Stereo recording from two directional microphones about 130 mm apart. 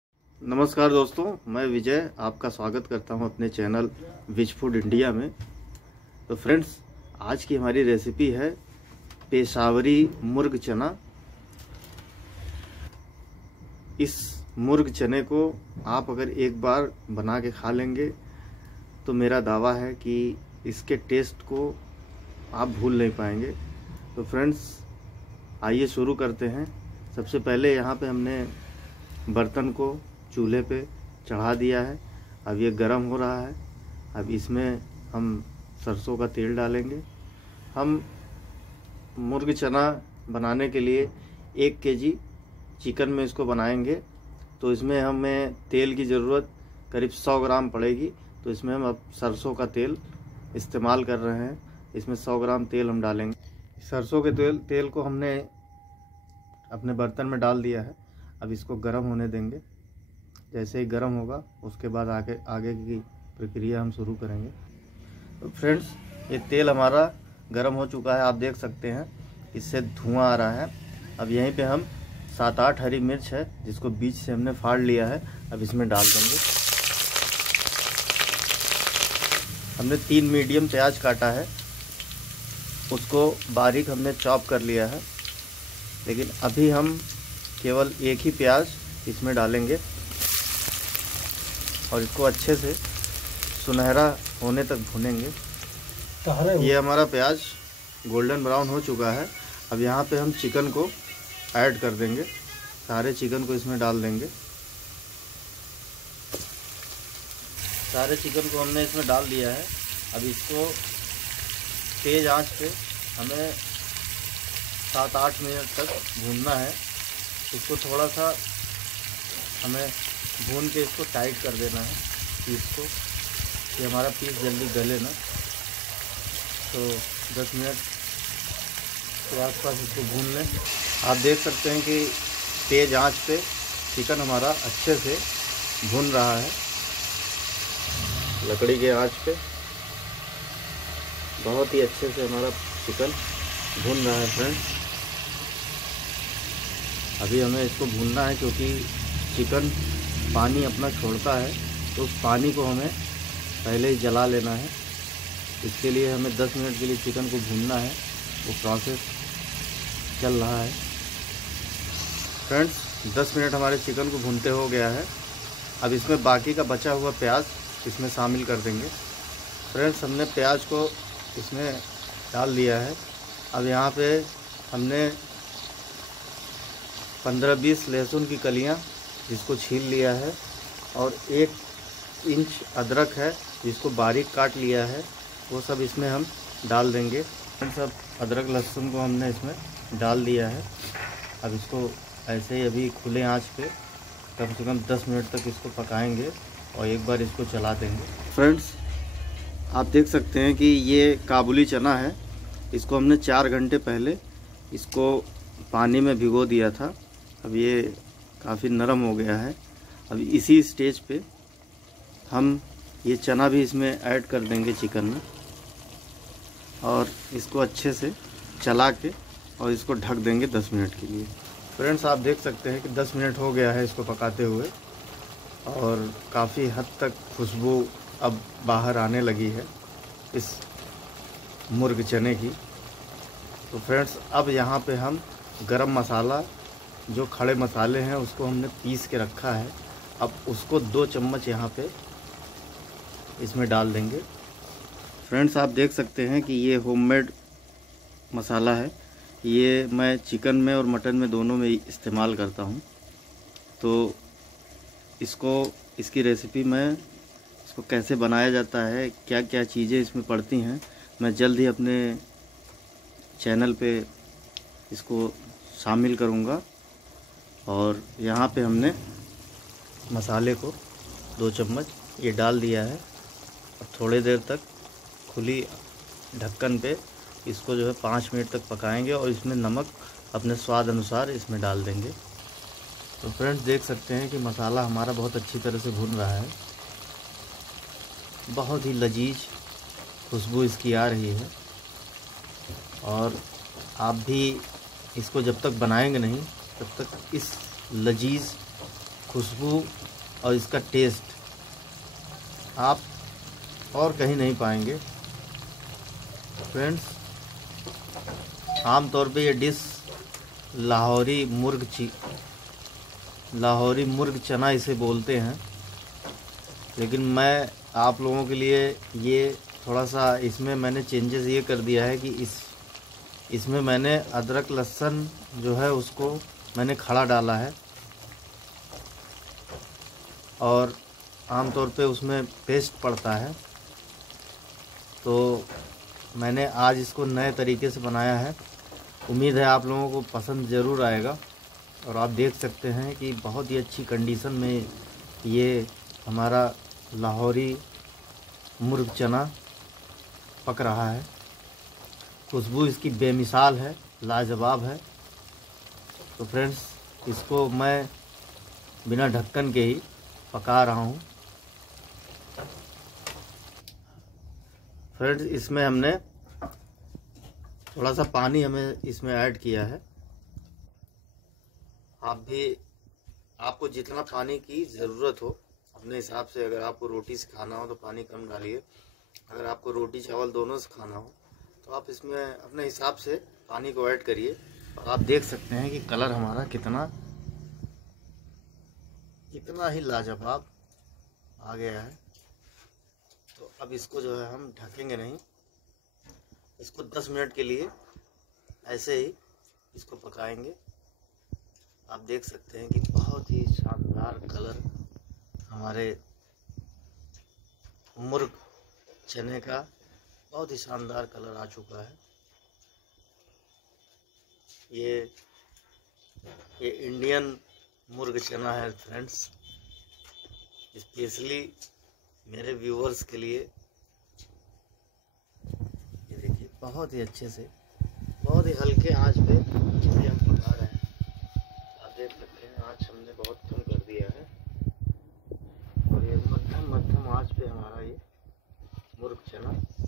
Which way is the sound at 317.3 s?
5° left (ahead or behind).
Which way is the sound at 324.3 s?
10° left (ahead or behind).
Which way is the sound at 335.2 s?
5° left (ahead or behind).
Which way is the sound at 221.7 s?
15° left (ahead or behind).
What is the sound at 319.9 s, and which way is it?
Speech, 5° left (ahead or behind).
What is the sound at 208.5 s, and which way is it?
Speech, 5° right (ahead or behind).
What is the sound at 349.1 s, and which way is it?
Speech, 5° left (ahead or behind).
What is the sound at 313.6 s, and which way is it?
Speech, 5° left (ahead or behind).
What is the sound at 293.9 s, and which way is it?
Speech, 5° left (ahead or behind).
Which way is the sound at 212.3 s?
5° right (ahead or behind).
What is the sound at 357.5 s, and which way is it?
Speech, 10° left (ahead or behind).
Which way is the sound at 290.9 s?
5° left (ahead or behind).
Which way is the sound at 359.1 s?
10° left (ahead or behind).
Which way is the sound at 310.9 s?
5° left (ahead or behind).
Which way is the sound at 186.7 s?
10° left (ahead or behind).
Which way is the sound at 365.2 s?
15° left (ahead or behind).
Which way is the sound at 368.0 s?
20° left (ahead or behind).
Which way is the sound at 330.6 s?
5° left (ahead or behind).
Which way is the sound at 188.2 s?
5° left (ahead or behind).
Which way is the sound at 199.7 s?
5° right (ahead or behind).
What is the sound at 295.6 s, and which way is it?
Speech, 5° left (ahead or behind).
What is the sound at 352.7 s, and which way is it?
Speech, 10° left (ahead or behind).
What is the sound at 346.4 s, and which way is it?
Speech, 5° left (ahead or behind).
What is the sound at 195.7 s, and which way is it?
Speech, 10° left (ahead or behind).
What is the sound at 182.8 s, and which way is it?
Speech, 10° left (ahead or behind).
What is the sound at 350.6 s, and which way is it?
Speech, 10° left (ahead or behind).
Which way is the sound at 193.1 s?
10° left (ahead or behind).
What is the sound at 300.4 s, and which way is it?
Speech, 5° left (ahead or behind).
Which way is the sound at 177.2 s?
10° left (ahead or behind).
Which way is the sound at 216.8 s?
Centre (ahead or behind).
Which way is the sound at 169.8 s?
5° left (ahead or behind).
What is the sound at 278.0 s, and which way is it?
Speech, centre (ahead or behind).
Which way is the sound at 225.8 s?
10° left (ahead or behind).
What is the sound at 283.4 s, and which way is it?
Speech, 10° left (ahead or behind).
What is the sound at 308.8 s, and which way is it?
Speech, 5° left (ahead or behind).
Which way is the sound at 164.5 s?
10° left (ahead or behind).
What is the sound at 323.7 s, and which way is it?
Speech, 5° left (ahead or behind).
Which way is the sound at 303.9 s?
5° left (ahead or behind).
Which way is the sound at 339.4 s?
10° left (ahead or behind).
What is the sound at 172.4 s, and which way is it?
Speech, 5° left (ahead or behind).